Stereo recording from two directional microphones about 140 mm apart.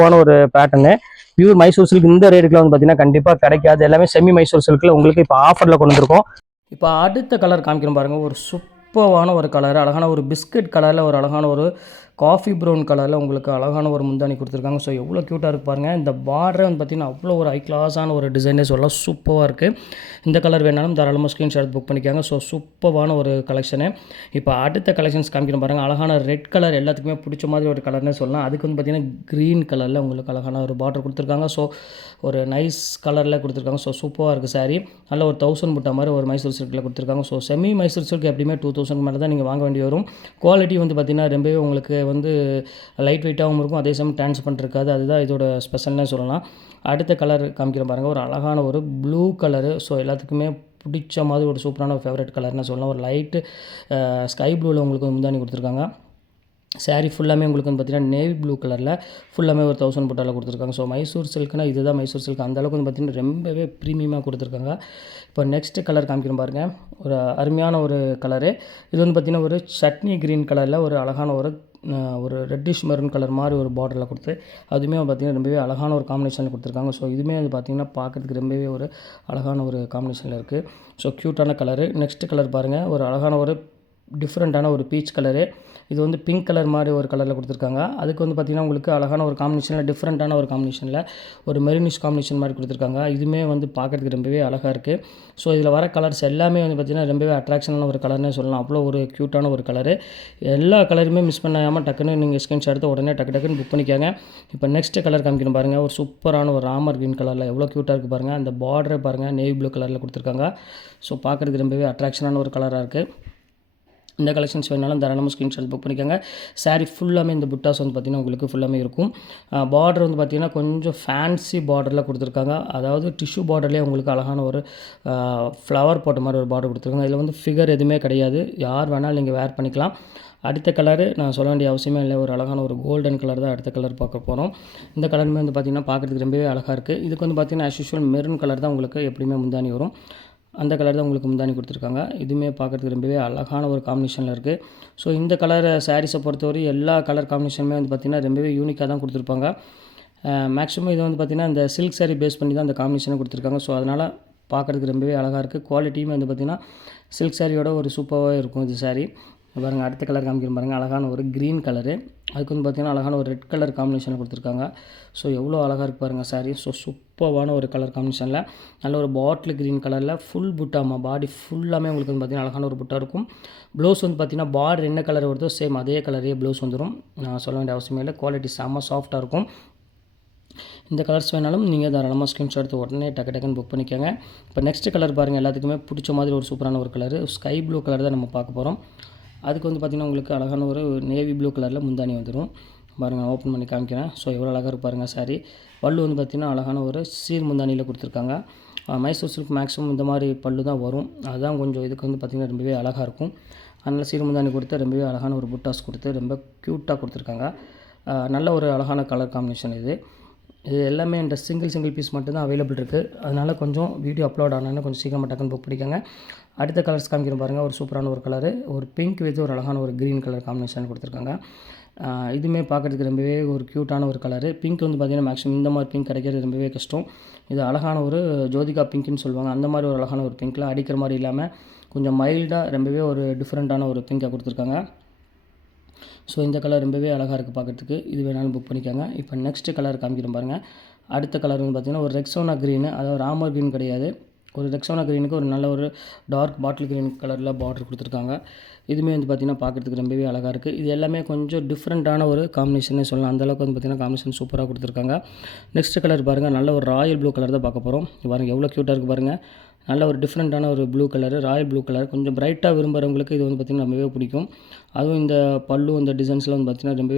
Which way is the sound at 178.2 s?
30° left (ahead or behind).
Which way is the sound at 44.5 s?
40° left (ahead or behind).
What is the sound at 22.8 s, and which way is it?
Speech, 55° left (ahead or behind).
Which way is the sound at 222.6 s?
30° left (ahead or behind).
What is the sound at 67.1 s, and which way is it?
Speech, 30° left (ahead or behind).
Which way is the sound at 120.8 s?
35° left (ahead or behind).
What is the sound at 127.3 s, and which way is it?
Speech, 50° left (ahead or behind).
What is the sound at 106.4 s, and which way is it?
Speech, 40° left (ahead or behind).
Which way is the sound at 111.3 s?
45° left (ahead or behind).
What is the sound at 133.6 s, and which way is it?
Speech, 55° left (ahead or behind).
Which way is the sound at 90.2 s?
45° left (ahead or behind).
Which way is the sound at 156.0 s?
30° left (ahead or behind).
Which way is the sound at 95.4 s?
40° left (ahead or behind).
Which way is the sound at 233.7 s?
35° left (ahead or behind).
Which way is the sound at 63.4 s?
45° left (ahead or behind).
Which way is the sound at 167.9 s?
40° left (ahead or behind).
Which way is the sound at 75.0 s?
30° left (ahead or behind).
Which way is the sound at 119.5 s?
35° left (ahead or behind).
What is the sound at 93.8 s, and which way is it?
Speech, 55° left (ahead or behind).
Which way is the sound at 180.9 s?
40° left (ahead or behind).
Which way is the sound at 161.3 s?
35° left (ahead or behind).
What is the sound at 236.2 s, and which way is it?
Speech, 40° left (ahead or behind).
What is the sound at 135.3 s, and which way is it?
Speech, 30° left (ahead or behind).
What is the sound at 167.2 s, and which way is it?
Speech, 65° left (ahead or behind).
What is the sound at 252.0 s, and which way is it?
Speech, 60° left (ahead or behind).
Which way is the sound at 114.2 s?
40° left (ahead or behind).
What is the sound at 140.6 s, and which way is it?
Speech, 45° left (ahead or behind).